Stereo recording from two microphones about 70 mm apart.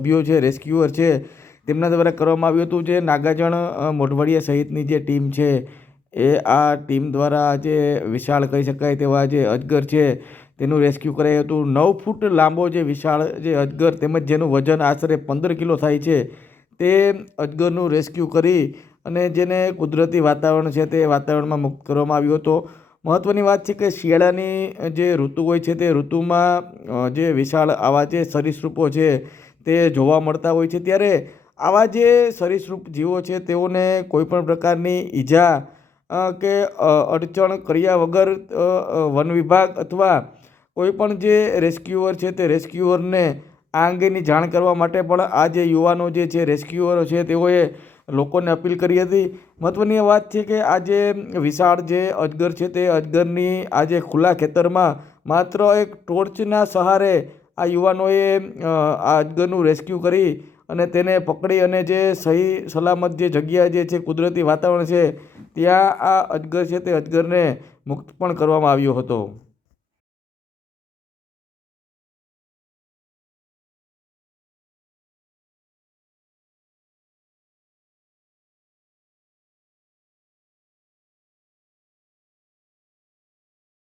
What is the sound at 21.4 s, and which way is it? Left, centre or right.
Speech, left.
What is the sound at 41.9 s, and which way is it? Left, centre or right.
A man's voice, left.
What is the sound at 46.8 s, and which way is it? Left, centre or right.
A man's voice, left.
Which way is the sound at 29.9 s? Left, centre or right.
Left.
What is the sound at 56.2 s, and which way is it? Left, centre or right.
A man's voice, left.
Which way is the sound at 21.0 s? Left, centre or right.
Left.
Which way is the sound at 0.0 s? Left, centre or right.
Left.